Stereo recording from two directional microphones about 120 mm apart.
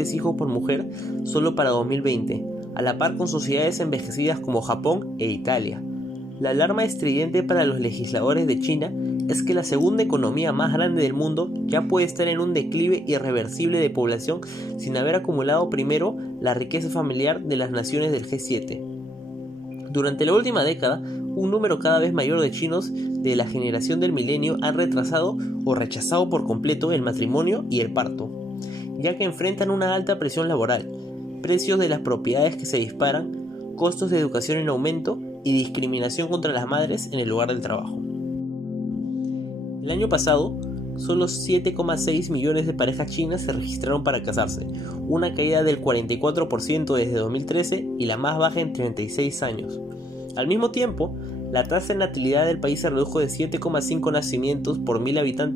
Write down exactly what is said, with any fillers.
hijos por mujer solo para dos mil veinte, a la par con sociedades envejecidas como Japón e Italia. La alarma estridente para los legisladores de China es que la segunda economía más grande del mundo ya puede estar en un declive irreversible de población sin haber acumulado primero la riqueza familiar de las naciones del G siete. Durante la última década, un número cada vez mayor de chinos de la generación del milenio han retrasado o rechazado por completo el matrimonio y el parto, ya que enfrentan una alta presión laboral, precios de las propiedades que se disparan, costos de educación en aumento y discriminación contra las madres en el lugar del trabajo. El año pasado, solo siete coma seis millones de parejas chinas se registraron para casarse, una caída del cuarenta y cuatro por ciento desde dos mil trece y la más baja en treinta y seis años. Al mismo tiempo, la tasa de natalidad del país se redujo de siete coma cinco nacimientos por mil habitantes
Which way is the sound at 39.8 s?
35° left (ahead or behind).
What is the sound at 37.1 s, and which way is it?
Speech, 45° left (ahead or behind).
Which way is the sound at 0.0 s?
25° left (ahead or behind).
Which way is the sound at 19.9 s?
25° left (ahead or behind).